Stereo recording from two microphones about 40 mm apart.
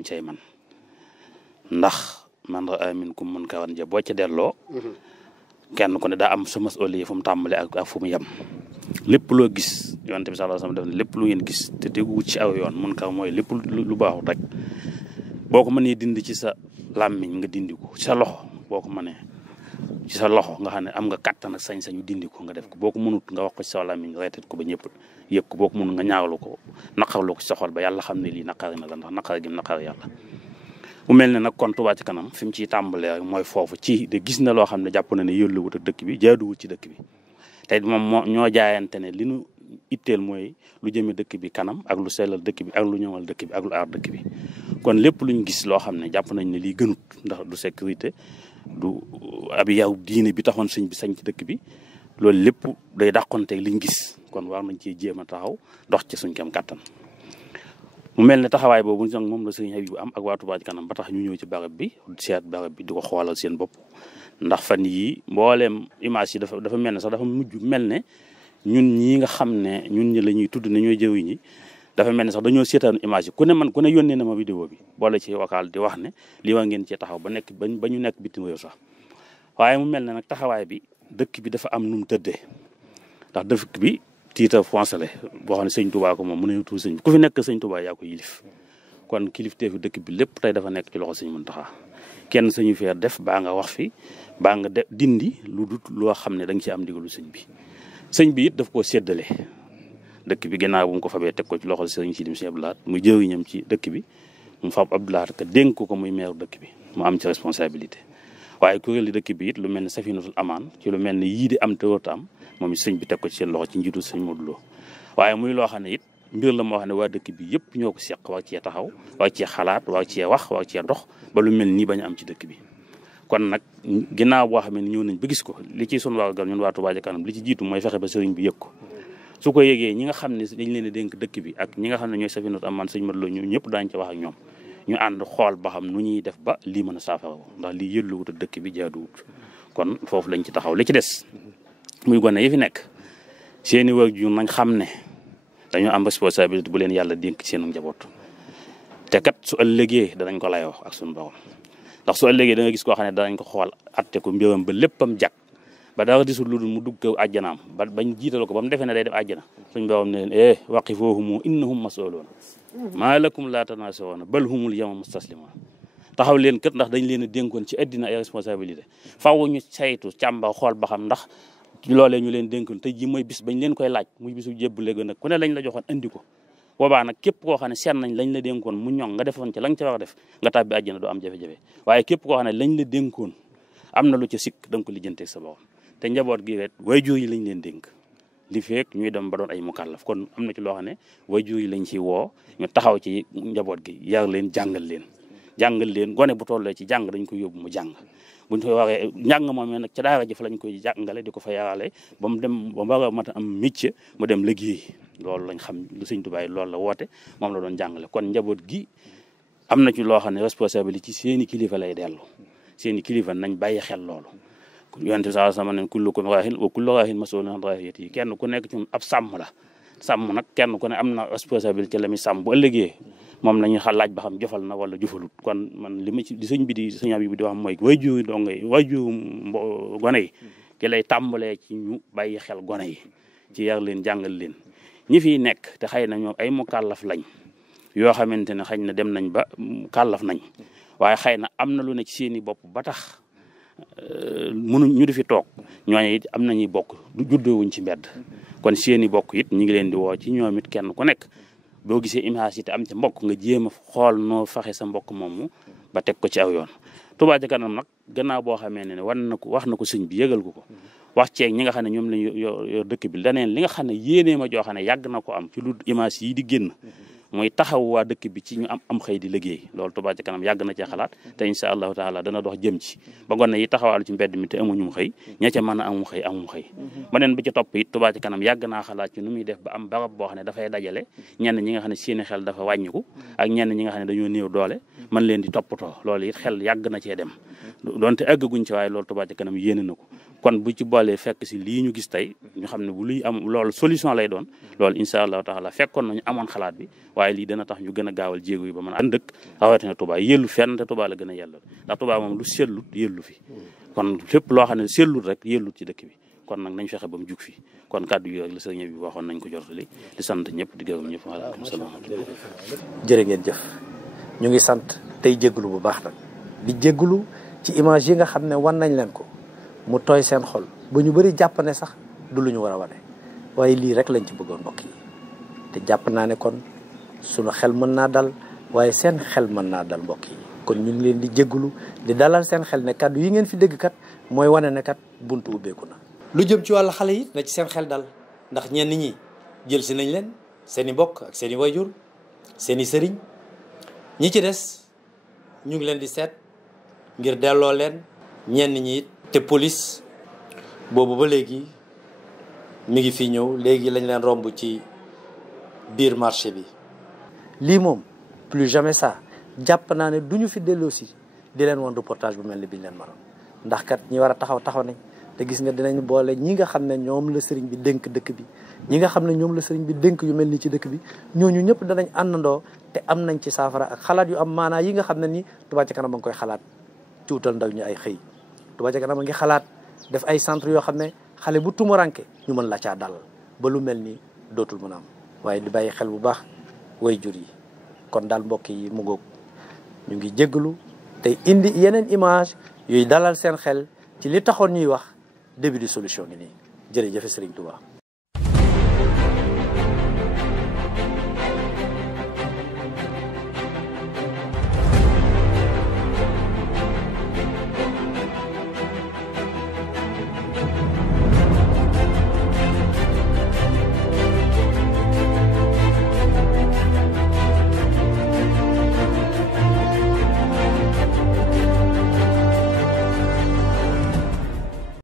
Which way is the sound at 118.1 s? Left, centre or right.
Right.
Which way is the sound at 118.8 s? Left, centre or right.
Centre.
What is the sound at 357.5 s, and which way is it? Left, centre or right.
Speech, right.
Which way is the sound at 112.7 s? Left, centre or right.
Right.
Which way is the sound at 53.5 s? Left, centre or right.
Centre.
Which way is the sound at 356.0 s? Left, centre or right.
Centre.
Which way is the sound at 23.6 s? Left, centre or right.
Centre.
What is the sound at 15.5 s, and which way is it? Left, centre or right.
Speech, centre.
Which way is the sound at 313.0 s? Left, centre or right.
Right.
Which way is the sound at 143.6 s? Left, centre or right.
Right.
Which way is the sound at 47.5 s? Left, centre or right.
Centre.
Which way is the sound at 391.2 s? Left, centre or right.
Right.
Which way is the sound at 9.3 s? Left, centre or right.
Centre.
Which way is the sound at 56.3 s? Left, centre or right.
Centre.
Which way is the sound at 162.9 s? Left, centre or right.
Centre.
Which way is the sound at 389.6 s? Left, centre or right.
Right.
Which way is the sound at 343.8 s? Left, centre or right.
Centre.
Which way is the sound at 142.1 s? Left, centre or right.
Centre.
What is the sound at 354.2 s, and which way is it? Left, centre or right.
A man's voice, centre.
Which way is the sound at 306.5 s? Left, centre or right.
Right.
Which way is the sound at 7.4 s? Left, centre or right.
Centre.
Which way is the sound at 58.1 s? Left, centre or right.
Centre.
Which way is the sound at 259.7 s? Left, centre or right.
Centre.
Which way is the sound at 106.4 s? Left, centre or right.
Right.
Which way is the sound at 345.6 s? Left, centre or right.
Centre.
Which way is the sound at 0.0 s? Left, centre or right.
Right.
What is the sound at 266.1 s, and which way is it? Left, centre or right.
Speech, centre.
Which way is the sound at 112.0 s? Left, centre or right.
Centre.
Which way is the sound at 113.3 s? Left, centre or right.
Centre.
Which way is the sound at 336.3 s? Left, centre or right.
Centre.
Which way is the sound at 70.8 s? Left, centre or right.
Centre.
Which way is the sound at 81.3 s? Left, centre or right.
Centre.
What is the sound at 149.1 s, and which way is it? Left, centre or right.
Speech, centre.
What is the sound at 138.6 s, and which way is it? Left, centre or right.
Speech, right.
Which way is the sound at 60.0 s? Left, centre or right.
Right.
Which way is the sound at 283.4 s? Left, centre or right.
Centre.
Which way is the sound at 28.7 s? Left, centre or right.
Right.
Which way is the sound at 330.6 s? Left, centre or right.
Right.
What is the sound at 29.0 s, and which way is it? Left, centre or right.
Speech, right.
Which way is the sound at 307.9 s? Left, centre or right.
Right.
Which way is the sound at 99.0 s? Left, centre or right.
Right.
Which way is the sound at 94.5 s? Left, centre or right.
Right.